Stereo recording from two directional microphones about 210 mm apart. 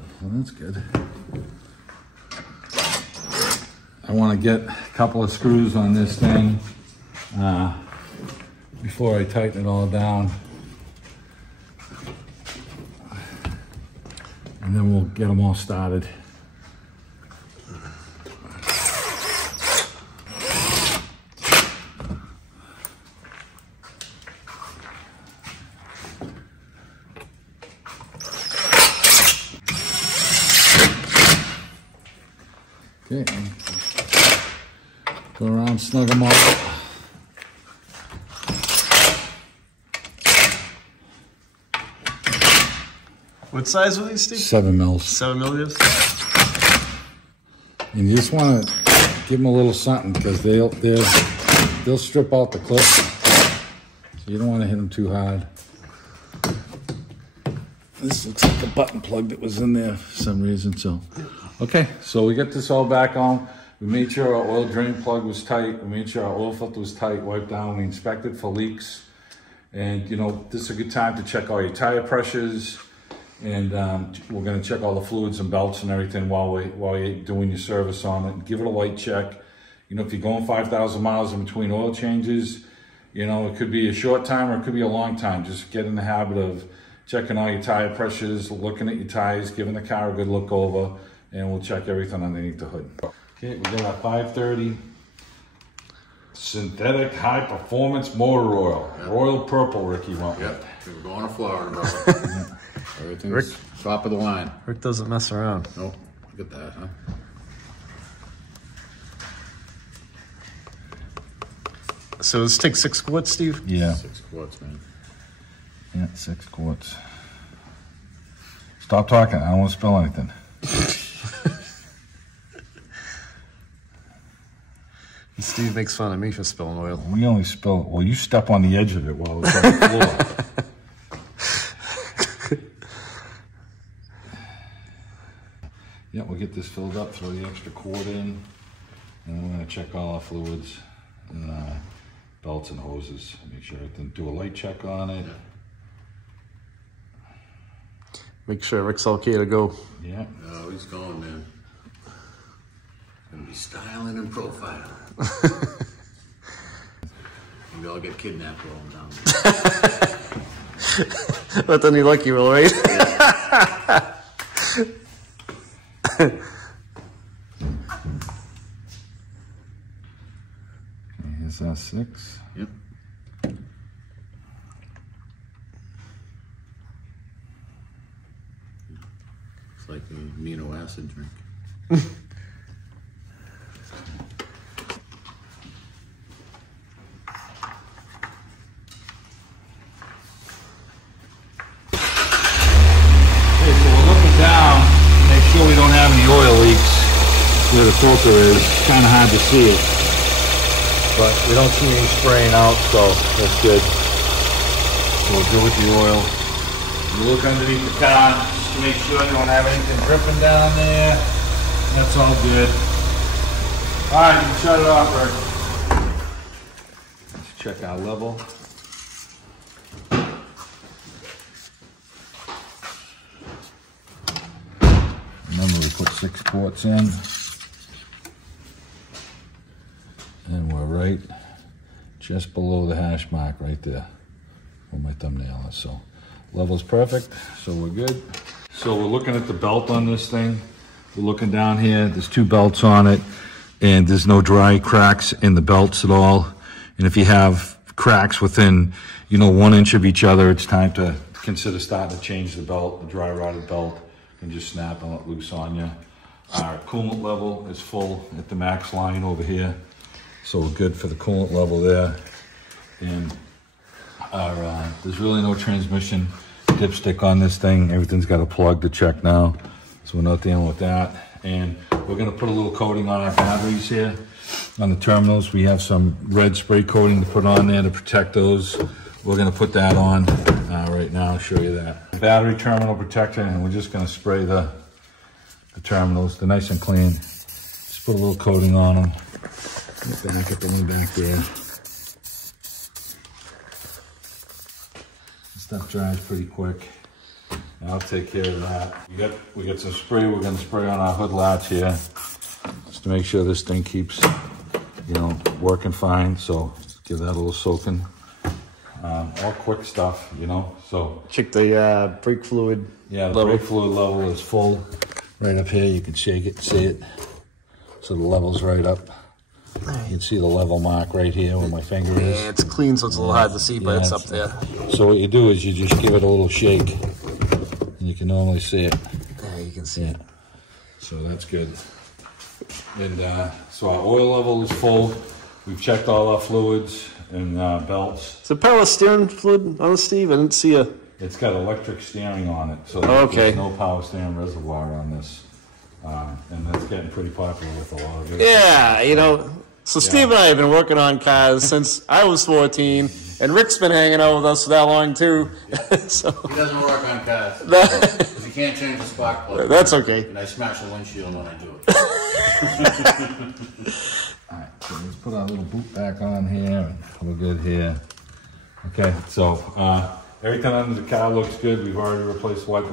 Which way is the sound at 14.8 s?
5° right (ahead or behind).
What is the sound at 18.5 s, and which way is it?
Vehicle, centre (ahead or behind).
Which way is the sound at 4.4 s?
15° right (ahead or behind).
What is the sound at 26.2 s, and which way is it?
Vehicle, centre (ahead or behind).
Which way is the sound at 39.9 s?
5° right (ahead or behind).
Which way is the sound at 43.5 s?
Centre (ahead or behind).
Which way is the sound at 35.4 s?
5° right (ahead or behind).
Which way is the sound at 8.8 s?
Centre (ahead or behind).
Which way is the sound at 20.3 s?
5° right (ahead or behind).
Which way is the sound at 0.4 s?
5° right (ahead or behind).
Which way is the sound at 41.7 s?
Centre (ahead or behind).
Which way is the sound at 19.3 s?
15° right (ahead or behind).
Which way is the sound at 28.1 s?
10° right (ahead or behind).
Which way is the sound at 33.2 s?
5° right (ahead or behind).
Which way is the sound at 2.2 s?
Centre (ahead or behind).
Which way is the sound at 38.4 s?
5° right (ahead or behind).